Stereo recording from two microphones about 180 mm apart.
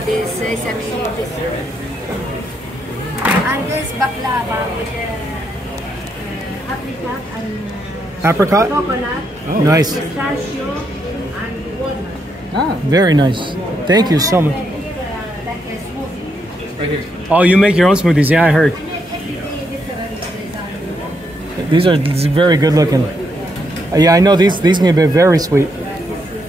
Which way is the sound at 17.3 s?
5° right (ahead or behind).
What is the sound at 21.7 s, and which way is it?
Speech, 30° right (ahead or behind).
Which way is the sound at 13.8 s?
20° right (ahead or behind).